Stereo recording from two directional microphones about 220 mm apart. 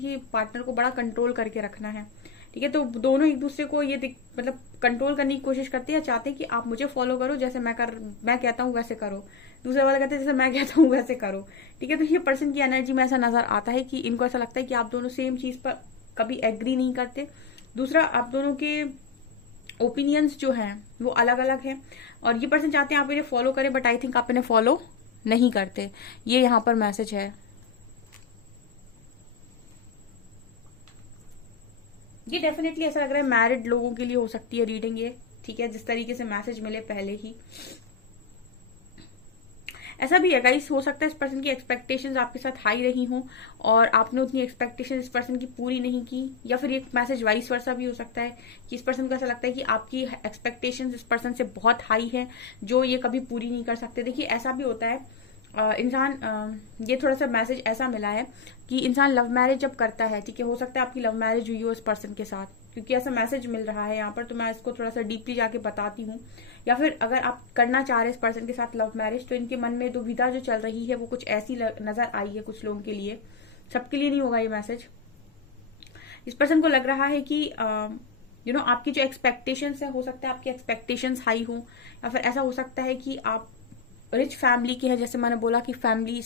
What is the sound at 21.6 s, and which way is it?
A woman's voice, 50° left (ahead or behind).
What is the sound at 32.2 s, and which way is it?
A woman's voice, 40° left (ahead or behind).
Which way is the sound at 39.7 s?
45° left (ahead or behind).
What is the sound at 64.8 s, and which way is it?
A woman's voice, 50° left (ahead or behind).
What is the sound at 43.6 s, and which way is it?
Speech, 50° left (ahead or behind).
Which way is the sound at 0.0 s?
50° left (ahead or behind).